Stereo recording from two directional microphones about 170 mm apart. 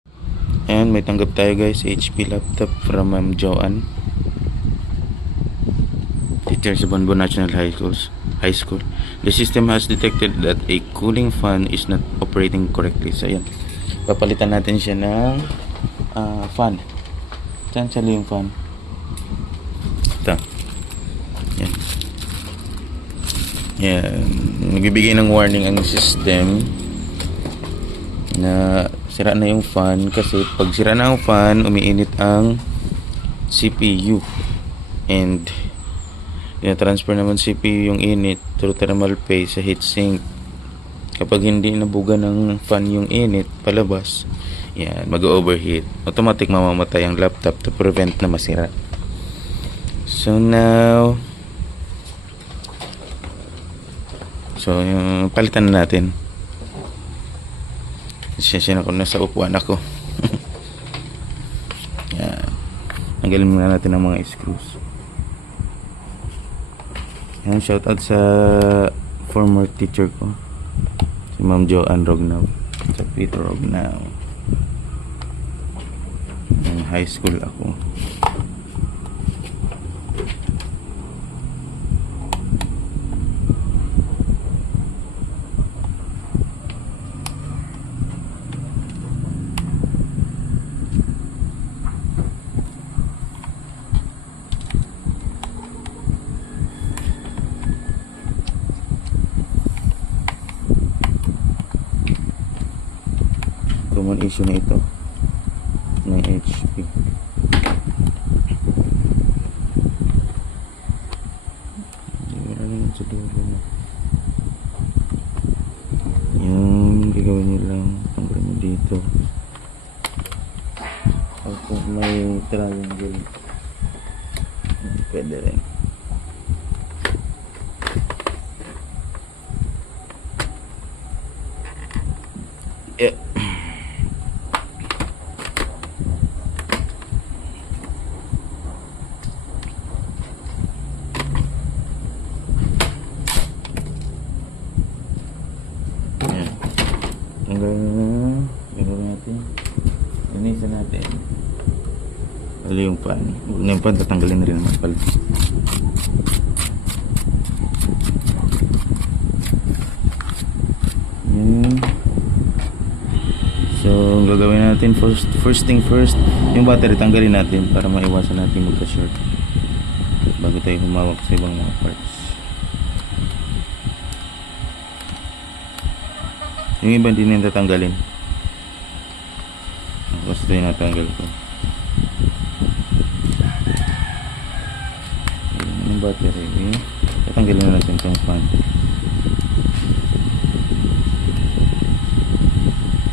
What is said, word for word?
Ayan, may tanggap tayo guys, H P laptop from Ma'am Joanne, teacher sa Bonbon National High Schools. High School. The system has detected that a cooling fan is not operating correctly. So ayan, papalitan natin siya ng uh, fan. Saan sali yung fan? Ito. Ayan. Ayan. Nagbibigay ng warning ang system na sira na yung fan, kasi pag sira na ang fan, umiinit ang C P U and transfer naman C P U yung init through thermal paste sa heatsink. Kapag hindi nabuga ng fan yung init palabas, yan, mag-overheat, automatic mamamatay ang laptop to prevent na masira. So now, so yung palitan na natin. Siyasya na ko, nasa upuan ako. Yan, tanggalin muna natin ang mga screws. Yan, shout out sa former teacher ko, si Ma'am Joanne Rognaw, sa Peter Rognaw. Yan, high school ako. Common issue na ito ng H P. Yung gagawin nyo lang, tanggalin nyo dito. Tapos may triangle, pwede rin. Yeah. Hanggang gagawin natin, linisan natin ali yung pan. Yung pan tatanggalin na rin naman pala. Yan. So gagawin natin, first first thing first, yung battery tanggalin natin para maiwasan natin magka-short bago tayo humawak sa ibang mga parts. Yung iba hindi na tatanggalin. Tapos ito yung natanggal ko. Yung battery, eh, tatanggalin na natin itong fan.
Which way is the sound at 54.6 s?
20° right (ahead or behind).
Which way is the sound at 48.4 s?
20° right (ahead or behind).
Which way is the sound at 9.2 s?
5° right (ahead or behind).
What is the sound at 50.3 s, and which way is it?
Speech, centre (ahead or behind).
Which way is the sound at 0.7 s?
Centre (ahead or behind).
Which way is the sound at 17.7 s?
45° right (ahead or behind).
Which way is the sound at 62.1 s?
20° right (ahead or behind).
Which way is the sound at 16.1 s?
15° right (ahead or behind).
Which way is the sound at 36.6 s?
5° right (ahead or behind).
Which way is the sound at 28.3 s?
20° right (ahead or behind).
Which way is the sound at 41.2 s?
25° right (ahead or behind).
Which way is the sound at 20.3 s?
10° right (ahead or behind).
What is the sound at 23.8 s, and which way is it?
Speech, 5° right (ahead or behind).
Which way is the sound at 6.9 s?
Centre (ahead or behind).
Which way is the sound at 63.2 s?
50° right (ahead or behind).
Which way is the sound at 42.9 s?
25° right (ahead or behind).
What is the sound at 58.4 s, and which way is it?
Speech, 15° right (ahead or behind).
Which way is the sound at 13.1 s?
20° right (ahead or behind).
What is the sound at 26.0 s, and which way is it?
Cutlery, 30° right (ahead or behind).